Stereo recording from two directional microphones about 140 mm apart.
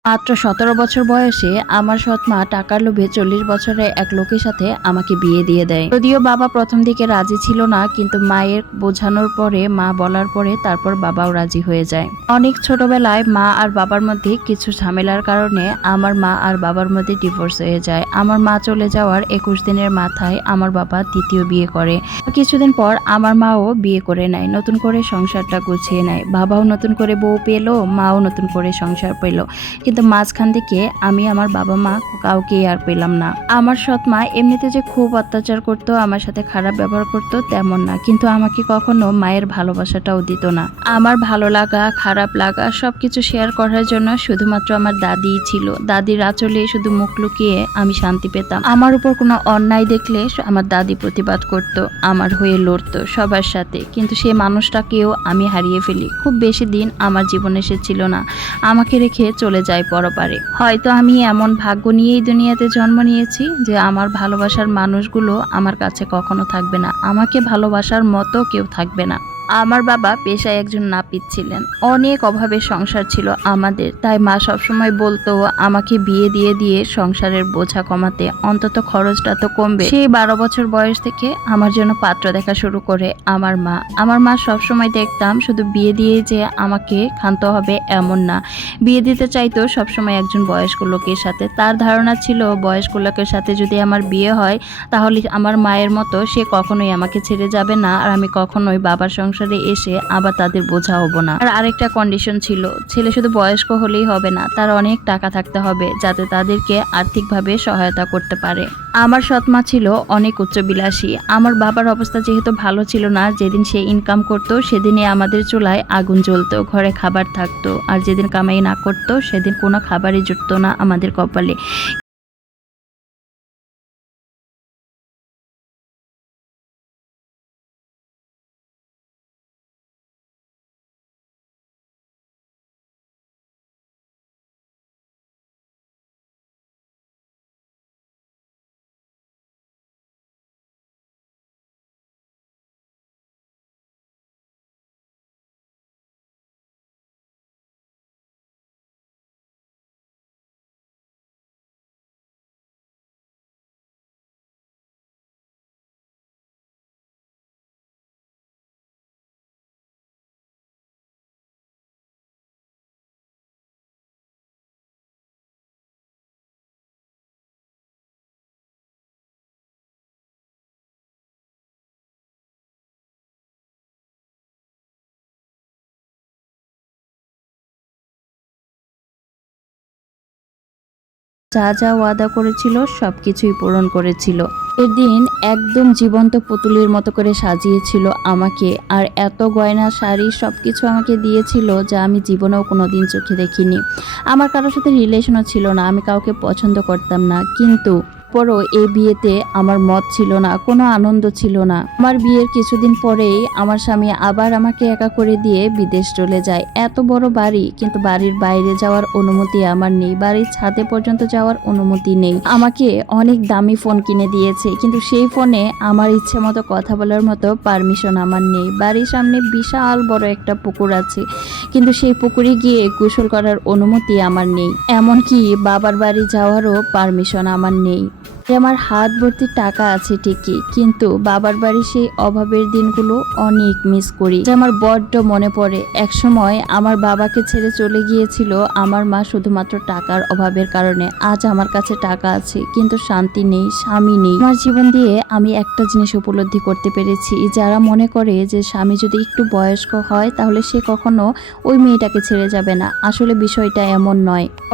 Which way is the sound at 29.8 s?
20° right (ahead or behind).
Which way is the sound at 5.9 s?
20° right (ahead or behind).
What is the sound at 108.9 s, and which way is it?
Speech, 15° right (ahead or behind).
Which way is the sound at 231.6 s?
35° right (ahead or behind).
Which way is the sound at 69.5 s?
20° right (ahead or behind).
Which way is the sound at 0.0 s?
25° right (ahead or behind).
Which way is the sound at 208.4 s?
30° right (ahead or behind).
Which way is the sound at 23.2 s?
10° right (ahead or behind).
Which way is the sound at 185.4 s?
35° right (ahead or behind).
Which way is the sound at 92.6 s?
15° right (ahead or behind).